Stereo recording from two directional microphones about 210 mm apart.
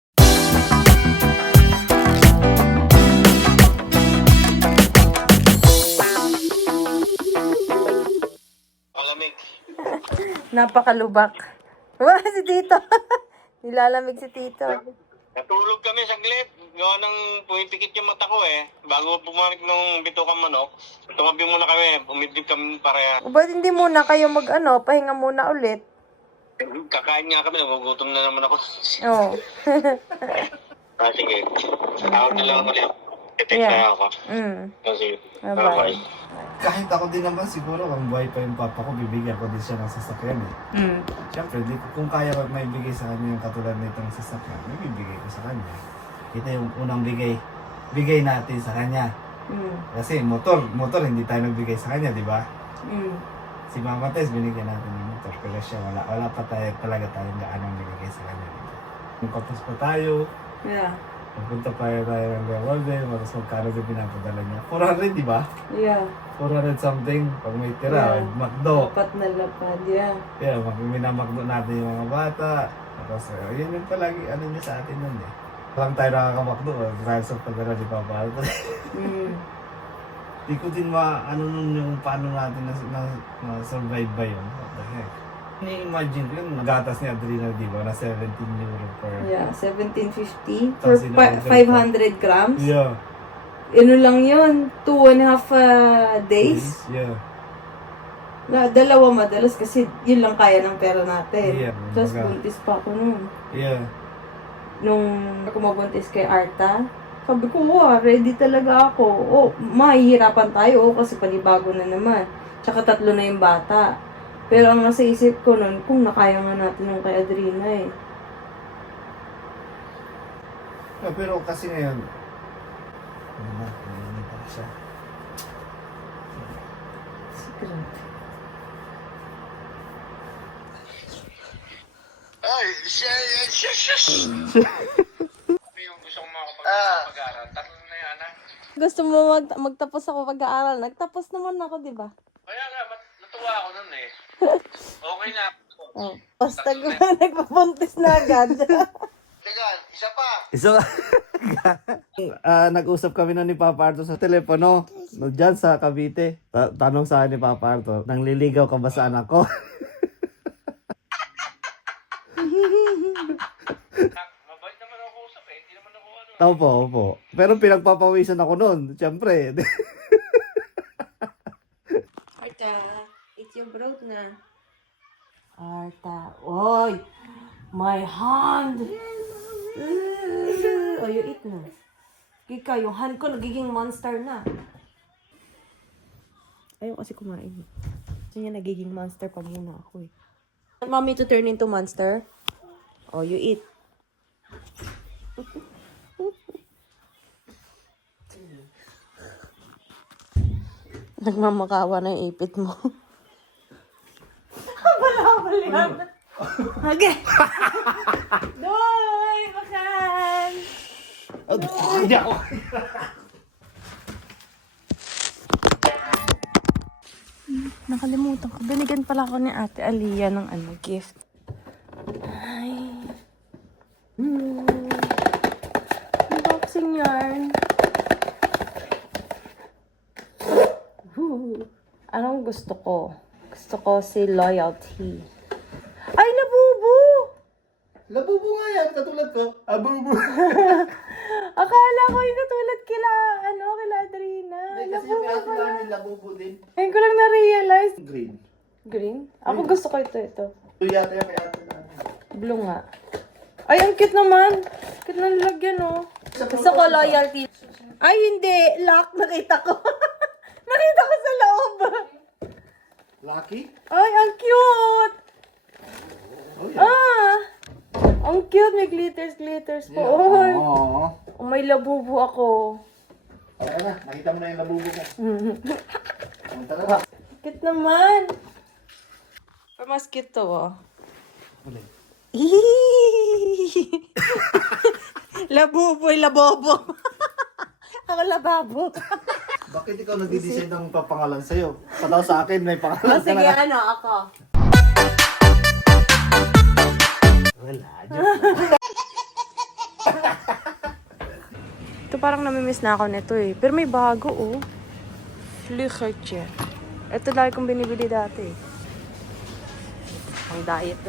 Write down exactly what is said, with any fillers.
Napakalubak. Wow, si Tito. Nilalamig si Tito. Natulog kami saglit. Gawa ng pumipikit yung mata ko eh. Bago bumalik nung bitukang manok, tumabi muna kami. Umidlip kami pareha. O ba't hindi muna kayo mag-ano, pahinga muna ulit? Kakain nga kami. Nagugutom na naman ako. Oo. Ah, sige. Tawag na lang ulit. I-text yeah. na ako. Mm. Oh, sige. Bye-bye. Kahit ako din naman siguro, ang buhay pa yung papa ko, bibigyan ko din siya ng sasakyan eh. Mm. Siyempre, di, kung kaya may bigay sa kanya yung katulad nitong sasakyan, may bibigay ko sa kanya. Ito yung unang bigay, bigay natin sa kanya. Mm. Kasi motor, motor hindi tayo nagbigay sa kanya, di ba? Mm. Si Mama Tess, binigyan natin ng motor. Pero siya, wala, wala pa tayo, talaga tayong gaanong binigay sa kanya. Kung kapos pa tayo, yeah. Pupunta pa tayo ng Revolve, tapos magkano din pinapadala niya. four hundred, di ba? Yeah. four hundred something, pag may tira, yeah. Makdo. Lapat na lapad, yeah. Yeah, minamakdo natin yung mga bata. Tapos, uh, yun yung palagi, ano niya sa atin nun eh. Parang tayo nakakamakdo, dahil sa padala di Papa. Mm. Di ko din ma, ano nun yung paano natin na, na, na survive ba yun? What the heck? Ni-imagine ko yung gatas ni Adrina, di ba? Na seventeen euro per... Yeah, seventeen fifty for five hundred grams. Yeah. Ano lang yun? Two and a half uh, days? Yeah. Na, dalawa madalas kasi yun lang kaya ng pera natin. Yeah. Tapos buntis pa ako nun. Yeah. Nung kumabuntis kay Arta, sabi ko, wow, ready talaga ako. Oh, mahihirapan tayo oh, kasi panibago na naman. Tsaka tatlo na yung bata. Pero ang nasa isip ko nun, kung nakaya nga natin yung kay Adrina eh. No, pero kasi ngayon, ano na, ano pa siya. Secret. Ay, siya, siya, siya, siya. Yung gusto kong makapag-aaral, tatlo na yan ah. Gusto mo mag- magtapos ako pag-aaral, nagtapos naman ako, di ba? Kaya nga, natuwa ako nun eh. Okay na. Oh. Basta ko nagpapuntis na agad. Teka, isa pa. Isa pa. uh, nag-usap kami na ni Papa Arthur sa telepono. No, dyan sa Cavite. Ta- tanong sa akin ni Papa Arthur, nangliligaw ka ba sa anak ko? Mabait naman ako usap eh. Hindi naman ako ano. Opo, opo. Pero pinagpapawisan ako nun. Siyempre. Arta. It's your broth na. Arta. Oy! My hand! Uh, oh, you eat na. Kika, yung hand ko nagiging monster na. Ayaw kasi kumain. So niya nagiging monster pa muna ako eh. Want mommy to turn into monster? Oh, you eat. Nagmamakawa na yung ipit mo. Habal-habal yan. Okay. Doy! Makan! Doy! Nakalimutan ko. Binigyan pala ako ni Ate Aliyah ng ano, gift. Ay. Hmm. Unboxing yarn. Ooh. Anong gusto ko? Gusto ko si Loyalty. Ay, Labubu! Labubu nga yan, katulad ko. Abubu. Akala ko yung katulad kila, ano, kila Adrina. Ay, kasi yung ate namin, Labubu din. Ayun ko lang na-realize. Green. Green? Ako Green. Gusto ko ito, ito. Ito yata yung kay ate namin. Blue nga. Ay, ang cute naman. Cute na nilagyan, oh. Gusto ko Loyalty. Ay, hindi. Lock, nakita ko. Nakita ko sa loob. Lucky? Ay, ang cute! Oh, yeah. Ah! Ang cute. May glitters, glitters po. Yeah. Oh. Oh, may Labubu ako. Tara na. Nakita mo na yung Labubu ko. Tara na. Cute naman. Pero mas cute to, oh. Ulit. Labubu, Labobo. Ako Lababo. Bakit ikaw nag-design ng papangalan sa'yo? Sa daw sa akin, may pangalan. Oh, sige, na ano, ako. Wala, joke. Ito parang namimiss na ako nito eh. Pero may bago, oh. Flicherche. Ito lagi kong binibili dati. Ang diet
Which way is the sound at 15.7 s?
60° left (ahead or behind).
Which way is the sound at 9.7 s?
10° left (ahead or behind).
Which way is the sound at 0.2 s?
Centre (ahead or behind).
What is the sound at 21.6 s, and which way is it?
Speech, 20° left (ahead or behind).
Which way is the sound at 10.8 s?
10° left (ahead or behind).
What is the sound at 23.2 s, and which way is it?
Speech, 10° left (ahead or behind).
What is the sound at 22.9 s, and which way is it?
Speech, 20° left (ahead or behind).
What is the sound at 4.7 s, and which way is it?
Music, centre (ahead or behind).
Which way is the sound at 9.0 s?
20° left (ahead or behind).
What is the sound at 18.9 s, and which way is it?
A man's voice, 60° left (ahead or behind).